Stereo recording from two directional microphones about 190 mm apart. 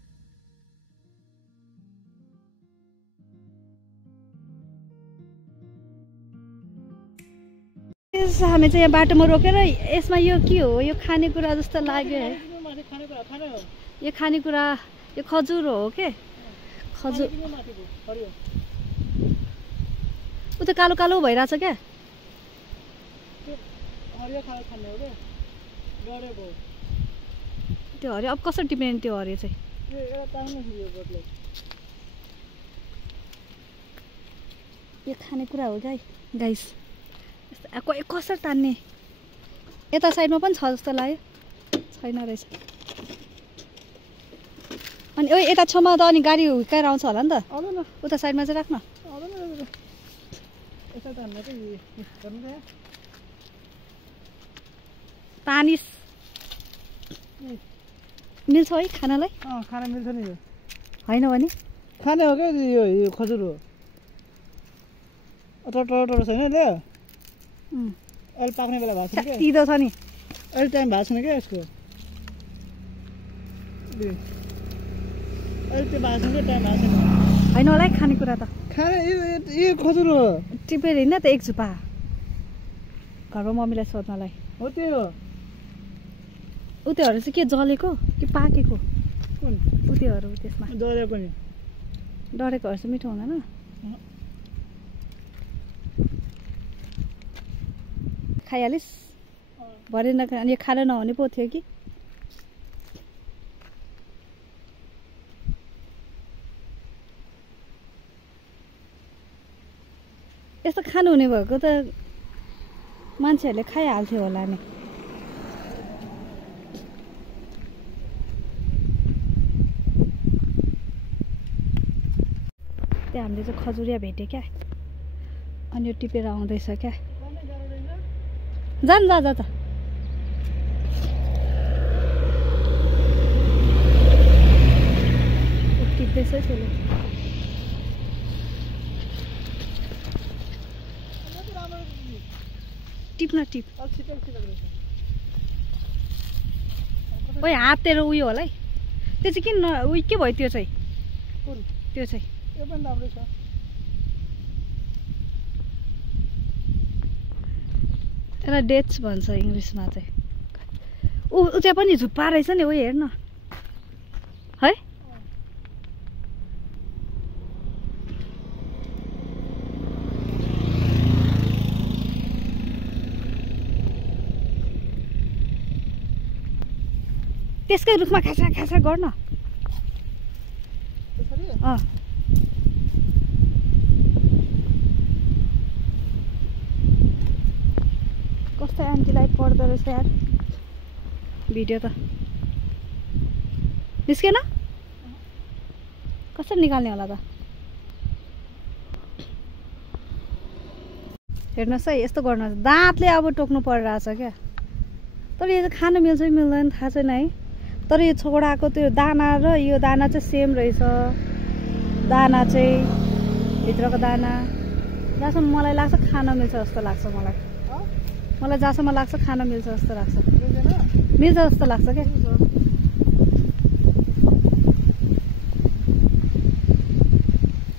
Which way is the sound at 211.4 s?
45° left (ahead or behind).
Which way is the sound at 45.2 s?
20° right (ahead or behind).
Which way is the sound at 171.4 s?
30° right (ahead or behind).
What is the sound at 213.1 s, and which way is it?
Vehicle, 25° right (ahead or behind).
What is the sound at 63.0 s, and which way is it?
Speech, 15° left (ahead or behind).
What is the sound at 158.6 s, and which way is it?
Speech, 5° left (ahead or behind).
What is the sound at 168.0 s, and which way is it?
Vehicle, 35° left (ahead or behind).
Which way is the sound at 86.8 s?
30° right (ahead or behind).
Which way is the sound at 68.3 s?
50° left (ahead or behind).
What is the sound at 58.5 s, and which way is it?
Speech, 10° right (ahead or behind).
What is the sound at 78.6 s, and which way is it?
Speech, 55° left (ahead or behind).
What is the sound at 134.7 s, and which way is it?
Vehicle, 50° right (ahead or behind).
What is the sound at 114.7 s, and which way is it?
Vehicle, 35° left (ahead or behind).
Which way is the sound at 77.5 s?
10° left (ahead or behind).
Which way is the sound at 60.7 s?
10° left (ahead or behind).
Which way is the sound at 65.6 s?
35° left (ahead or behind).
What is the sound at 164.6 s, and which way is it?
Speech, 10° right (ahead or behind).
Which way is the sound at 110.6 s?
30° right (ahead or behind).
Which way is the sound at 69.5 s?
10° left (ahead or behind).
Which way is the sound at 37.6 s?
5° right (ahead or behind).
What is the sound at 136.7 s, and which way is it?
Vehicle, 55° right (ahead or behind).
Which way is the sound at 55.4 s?
10° right (ahead or behind).